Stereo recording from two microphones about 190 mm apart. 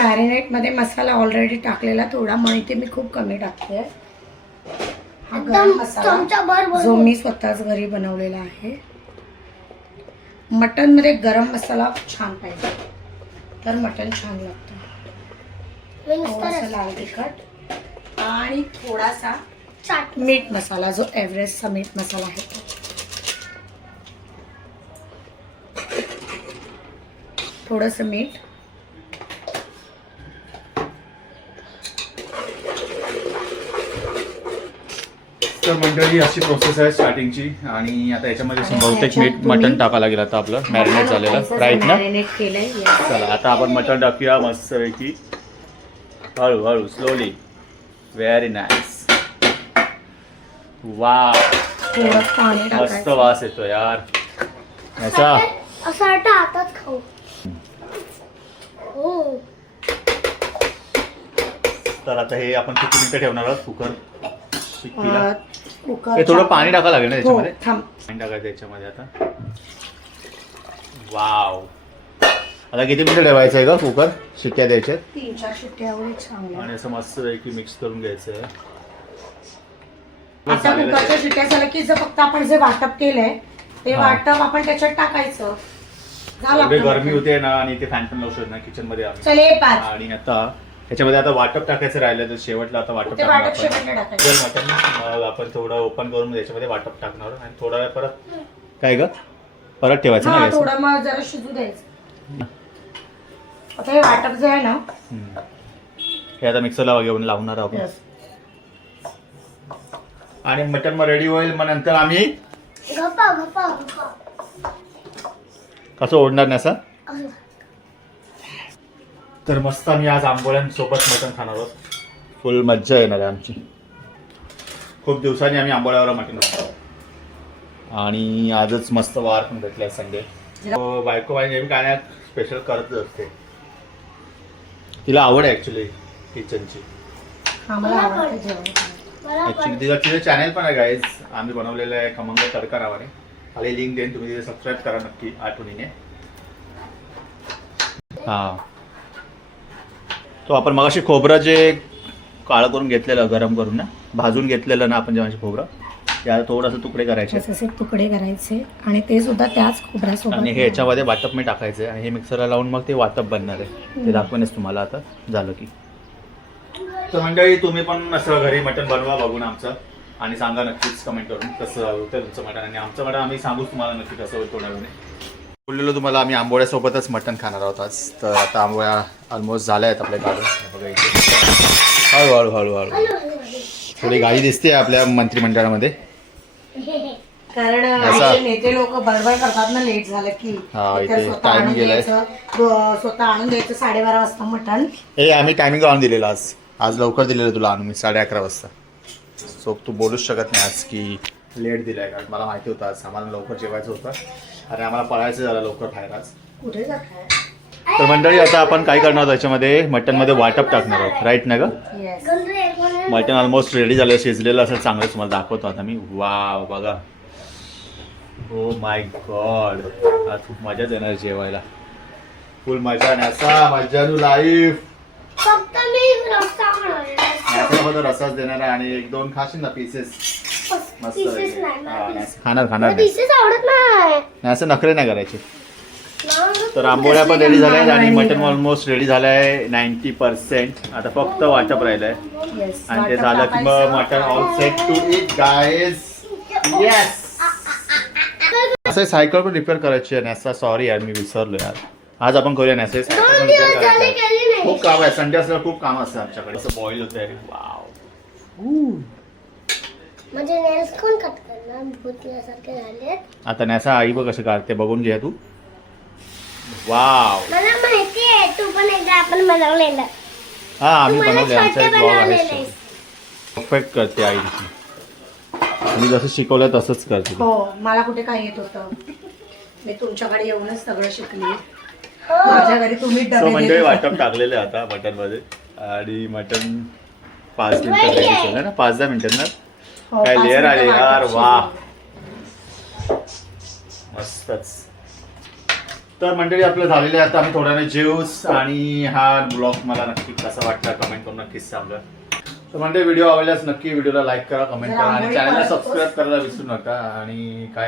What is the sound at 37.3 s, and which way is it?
A man's voice, 10° left (ahead or behind).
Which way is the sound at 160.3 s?
Centre (ahead or behind).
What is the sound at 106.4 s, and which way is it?
A man's voice, 5° left (ahead or behind).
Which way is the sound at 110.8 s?
10° left (ahead or behind).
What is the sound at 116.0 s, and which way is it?
Speech, 5° right (ahead or behind).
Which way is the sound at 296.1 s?
5° left (ahead or behind).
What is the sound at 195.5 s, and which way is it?
Speech, 15° left (ahead or behind).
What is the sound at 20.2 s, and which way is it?
A woman's voice, 40° left (ahead or behind).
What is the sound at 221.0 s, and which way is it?
Speech, 25° left (ahead or behind).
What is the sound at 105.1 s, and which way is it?
A man's voice, 10° left (ahead or behind).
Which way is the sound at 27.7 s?
70° left (ahead or behind).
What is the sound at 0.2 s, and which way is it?
Speech, 55° left (ahead or behind).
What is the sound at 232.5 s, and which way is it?
A woman's voice, 15° left (ahead or behind).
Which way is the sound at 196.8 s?
25° left (ahead or behind).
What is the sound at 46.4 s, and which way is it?
Speech, 10° right (ahead or behind).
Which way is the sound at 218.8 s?
10° right (ahead or behind).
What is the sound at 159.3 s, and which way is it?
Speech, 70° left (ahead or behind).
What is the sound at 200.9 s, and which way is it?
Speech, 20° left (ahead or behind).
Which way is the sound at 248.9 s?
10° right (ahead or behind).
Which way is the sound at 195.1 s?
40° left (ahead or behind).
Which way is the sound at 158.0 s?
65° left (ahead or behind).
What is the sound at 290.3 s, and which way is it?
A man's voice, 5° left (ahead or behind).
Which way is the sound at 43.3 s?
10° left (ahead or behind).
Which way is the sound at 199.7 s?
15° left (ahead or behind).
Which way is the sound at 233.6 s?
15° right (ahead or behind).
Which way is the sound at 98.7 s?
40° left (ahead or behind).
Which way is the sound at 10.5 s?
55° left (ahead or behind).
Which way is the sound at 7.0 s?
50° left (ahead or behind).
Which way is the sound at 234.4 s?
5° right (ahead or behind).